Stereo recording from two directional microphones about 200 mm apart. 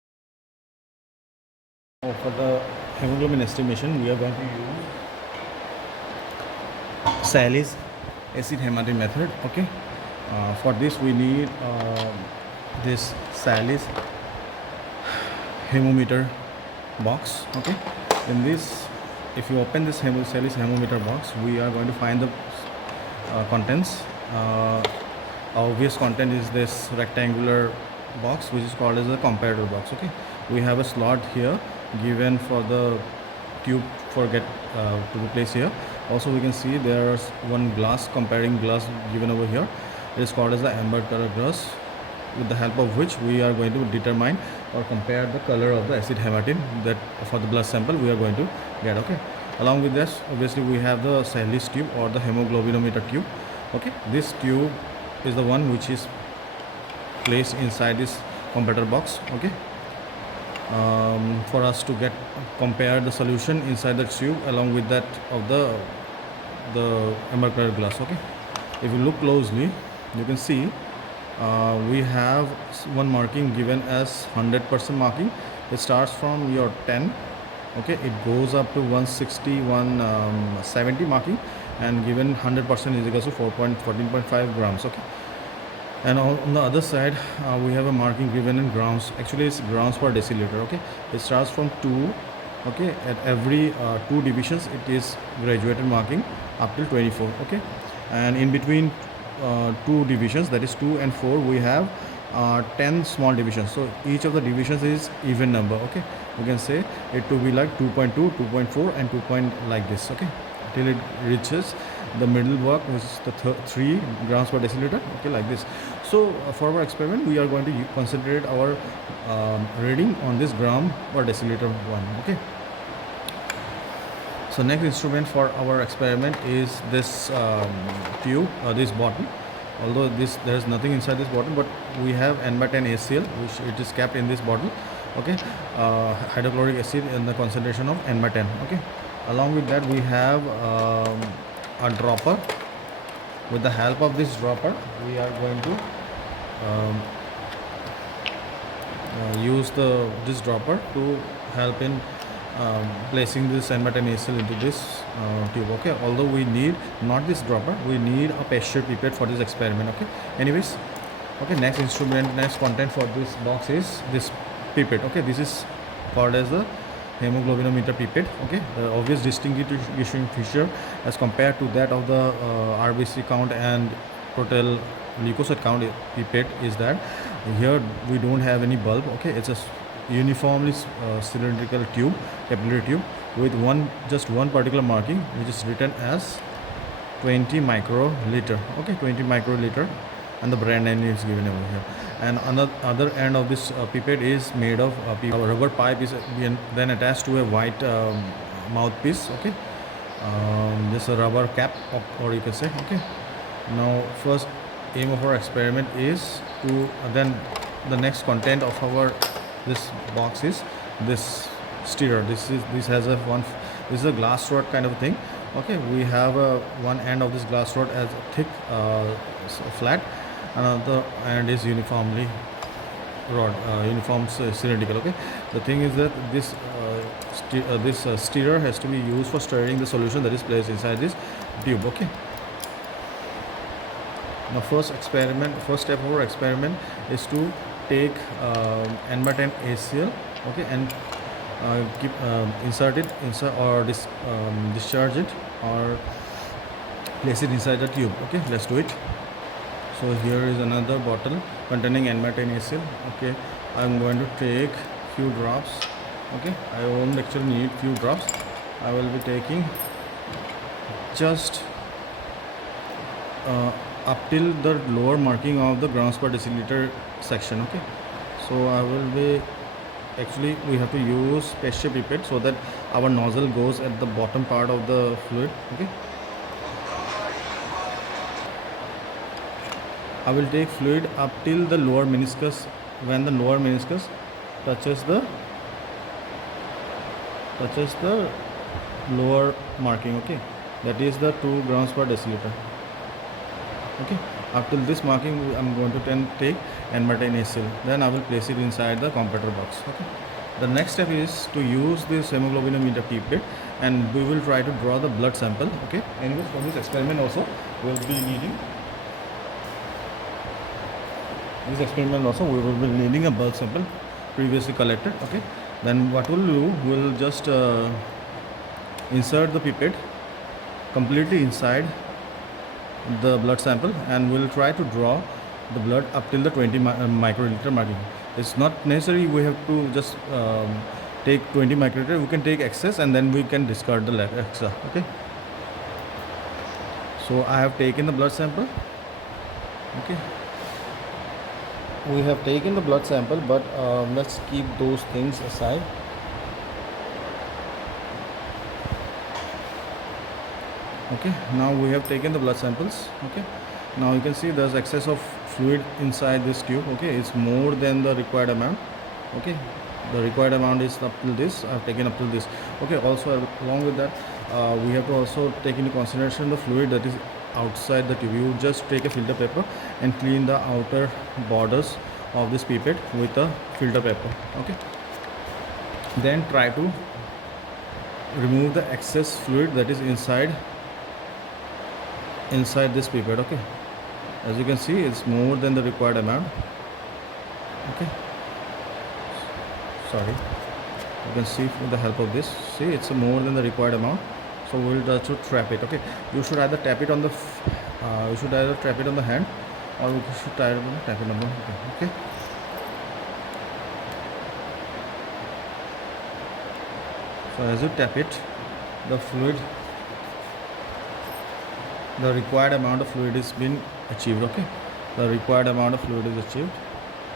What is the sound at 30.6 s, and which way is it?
Speech, 55° right (ahead or behind).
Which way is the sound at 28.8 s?
55° right (ahead or behind).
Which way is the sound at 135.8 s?
55° right (ahead or behind).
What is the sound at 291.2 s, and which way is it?
Speech, 40° right (ahead or behind).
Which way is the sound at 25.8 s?
55° right (ahead or behind).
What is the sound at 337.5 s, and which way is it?
Speech, 55° right (ahead or behind).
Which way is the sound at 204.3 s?
55° right (ahead or behind).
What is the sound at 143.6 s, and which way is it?
Speech, 60° right (ahead or behind).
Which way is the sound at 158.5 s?
55° right (ahead or behind).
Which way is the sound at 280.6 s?
50° right (ahead or behind).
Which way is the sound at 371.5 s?
55° right (ahead or behind).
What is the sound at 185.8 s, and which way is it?
Speech, 55° right (ahead or behind).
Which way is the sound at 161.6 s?
55° right (ahead or behind).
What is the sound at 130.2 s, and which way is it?
Speech, 55° right (ahead or behind).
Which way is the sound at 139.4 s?
55° right (ahead or behind).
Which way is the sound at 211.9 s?
55° right (ahead or behind).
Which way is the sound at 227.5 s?
55° right (ahead or behind).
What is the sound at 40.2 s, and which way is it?
Speech, 55° right (ahead or behind).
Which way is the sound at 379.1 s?
50° right (ahead or behind).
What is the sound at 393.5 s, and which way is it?
Speech, 50° right (ahead or behind).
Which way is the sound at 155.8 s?
55° right (ahead or behind).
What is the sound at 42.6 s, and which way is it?
Speech, 55° right (ahead or behind).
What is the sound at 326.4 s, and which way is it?
Speech, 55° right (ahead or behind).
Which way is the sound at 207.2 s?
60° right (ahead or behind).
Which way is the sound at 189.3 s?
55° right (ahead or behind).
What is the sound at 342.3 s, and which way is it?
Speech, 30° right (ahead or behind).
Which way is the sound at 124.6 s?
55° right (ahead or behind).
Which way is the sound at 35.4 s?
55° right (ahead or behind).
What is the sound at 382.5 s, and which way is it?
Speech, 50° right (ahead or behind).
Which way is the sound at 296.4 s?
50° right (ahead or behind).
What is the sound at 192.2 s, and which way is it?
Speech, 55° right (ahead or behind).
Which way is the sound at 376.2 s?
55° right (ahead or behind).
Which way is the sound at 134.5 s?
55° right (ahead or behind).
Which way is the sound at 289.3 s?
40° right (ahead or behind).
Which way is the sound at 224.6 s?
55° right (ahead or behind).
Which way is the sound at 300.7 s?
55° right (ahead or behind).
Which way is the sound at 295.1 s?
50° right (ahead or behind).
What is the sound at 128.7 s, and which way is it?
Speech, 55° right (ahead or behind).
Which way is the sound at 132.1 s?
55° right (ahead or behind).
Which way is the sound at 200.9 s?
55° right (ahead or behind).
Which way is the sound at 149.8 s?
55° right (ahead or behind).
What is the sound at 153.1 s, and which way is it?
Speech, 55° right (ahead or behind).